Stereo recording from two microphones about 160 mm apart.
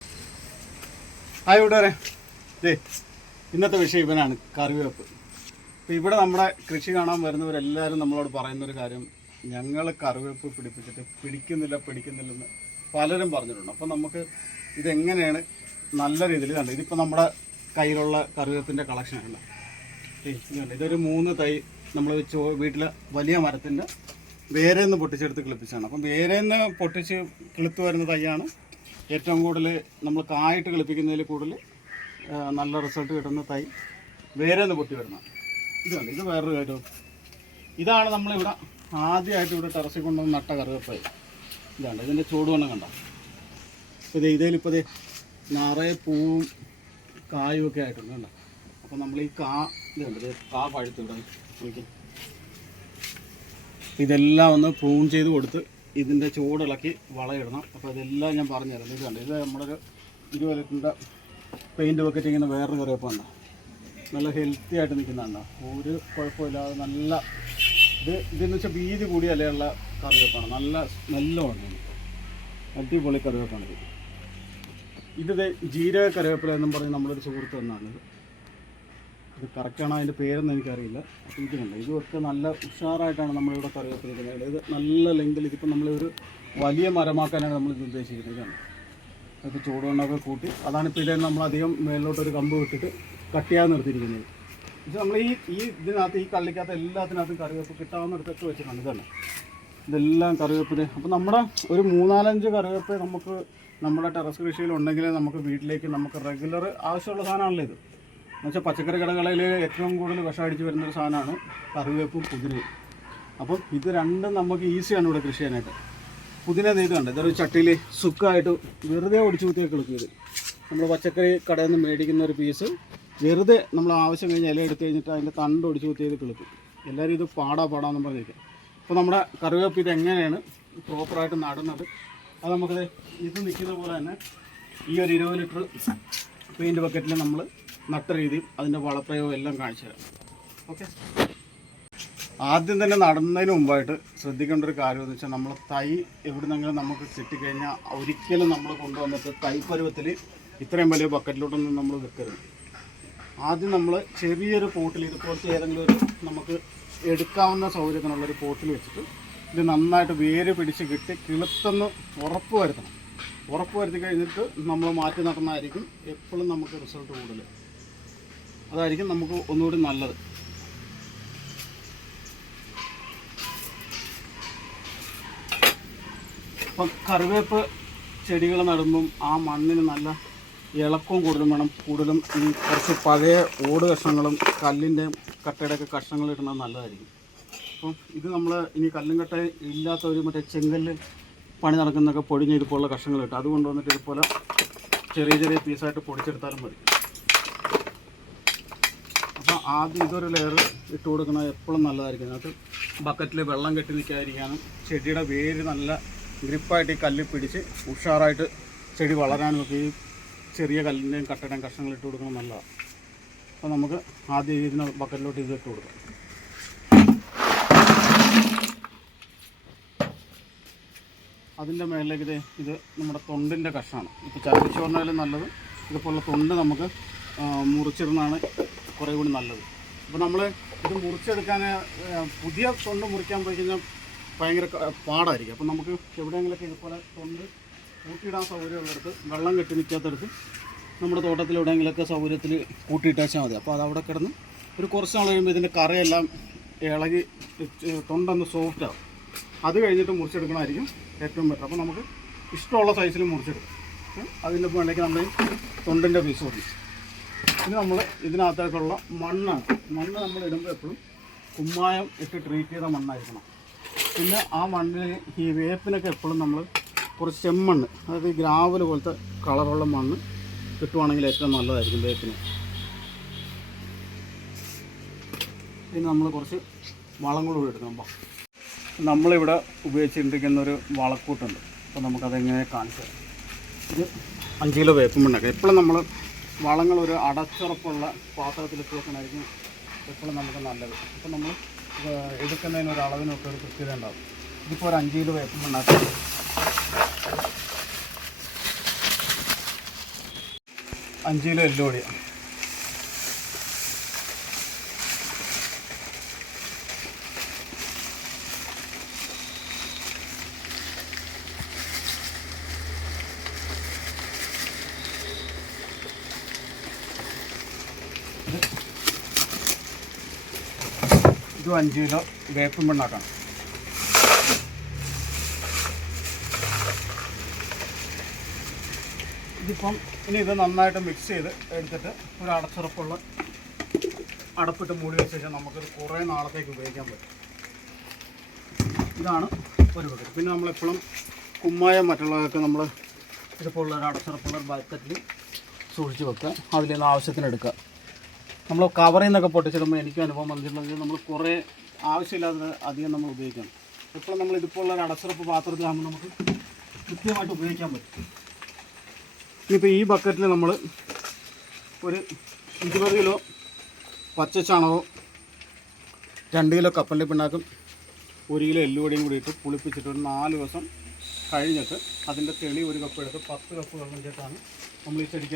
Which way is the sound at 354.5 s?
15° right (ahead or behind).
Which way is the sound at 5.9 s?
20° right (ahead or behind).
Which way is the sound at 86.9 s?
25° left (ahead or behind).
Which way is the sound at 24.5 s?
60° right (ahead or behind).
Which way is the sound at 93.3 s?
50° left (ahead or behind).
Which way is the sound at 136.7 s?
10° left (ahead or behind).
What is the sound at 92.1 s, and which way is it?
Speech, 35° left (ahead or behind).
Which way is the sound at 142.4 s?
Centre (ahead or behind).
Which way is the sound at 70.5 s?
40° left (ahead or behind).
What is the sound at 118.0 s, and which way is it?
Speech, 15° right (ahead or behind).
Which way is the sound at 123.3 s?
70° left (ahead or behind).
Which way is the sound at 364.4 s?
35° right (ahead or behind).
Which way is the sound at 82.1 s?
20° left (ahead or behind).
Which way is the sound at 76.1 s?
20° left (ahead or behind).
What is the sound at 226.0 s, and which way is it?
Speech, 20° left (ahead or behind).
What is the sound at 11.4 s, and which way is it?
Speech, 15° right (ahead or behind).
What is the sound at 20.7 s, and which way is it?
Speech, 70° right (ahead or behind).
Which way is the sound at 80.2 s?
55° left (ahead or behind).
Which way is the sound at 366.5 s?
25° right (ahead or behind).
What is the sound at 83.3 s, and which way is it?
Speech, 40° left (ahead or behind).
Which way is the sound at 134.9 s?
Centre (ahead or behind).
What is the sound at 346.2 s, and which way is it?
Speech, 20° left (ahead or behind).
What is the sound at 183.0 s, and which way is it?
Speech, 30° left (ahead or behind).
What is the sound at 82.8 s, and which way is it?
Speech, 35° left (ahead or behind).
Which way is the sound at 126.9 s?
45° left (ahead or behind).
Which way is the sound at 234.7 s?
30° right (ahead or behind).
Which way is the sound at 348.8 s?
15° left (ahead or behind).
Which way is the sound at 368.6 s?
50° right (ahead or behind).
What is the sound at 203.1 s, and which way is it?
Speech, 15° right (ahead or behind).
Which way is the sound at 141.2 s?
Centre (ahead or behind).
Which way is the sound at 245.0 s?
85° right.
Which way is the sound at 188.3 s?
5° left (ahead or behind).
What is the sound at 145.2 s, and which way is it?
A man's voice, 25° right (ahead or behind).